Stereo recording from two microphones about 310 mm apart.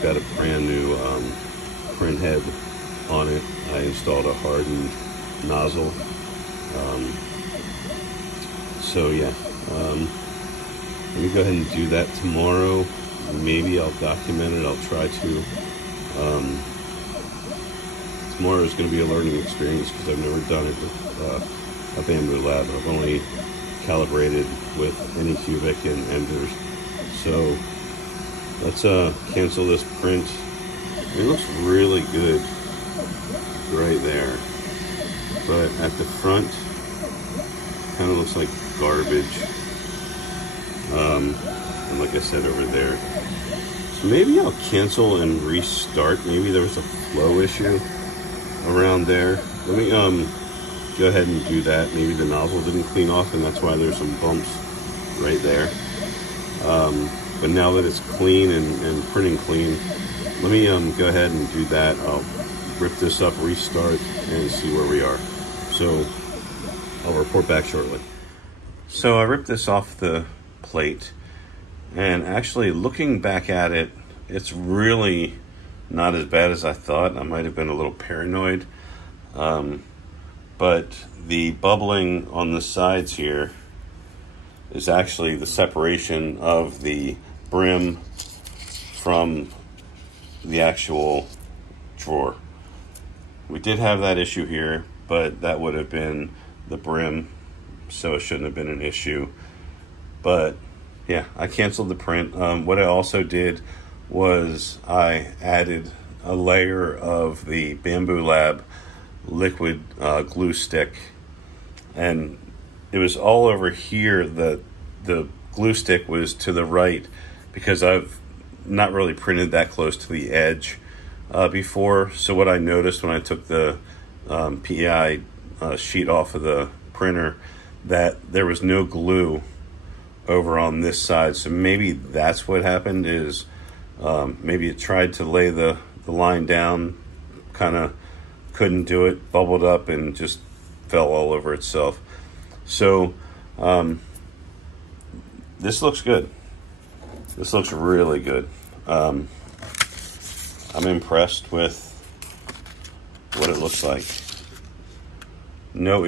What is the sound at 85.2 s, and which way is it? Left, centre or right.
Speech, centre.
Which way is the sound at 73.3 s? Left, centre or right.
Right.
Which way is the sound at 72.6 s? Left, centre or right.
Centre.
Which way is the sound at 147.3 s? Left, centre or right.
Centre.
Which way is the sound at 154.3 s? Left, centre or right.
Centre.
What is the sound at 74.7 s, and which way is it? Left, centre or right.
Speech, centre.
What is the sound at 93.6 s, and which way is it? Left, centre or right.
Speech, centre.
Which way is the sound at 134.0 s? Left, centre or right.
Centre.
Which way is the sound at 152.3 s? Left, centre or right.
Centre.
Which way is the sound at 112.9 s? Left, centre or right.
Centre.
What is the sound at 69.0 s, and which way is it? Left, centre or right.
Speech, centre.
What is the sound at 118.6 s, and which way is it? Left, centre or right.
Speech, centre.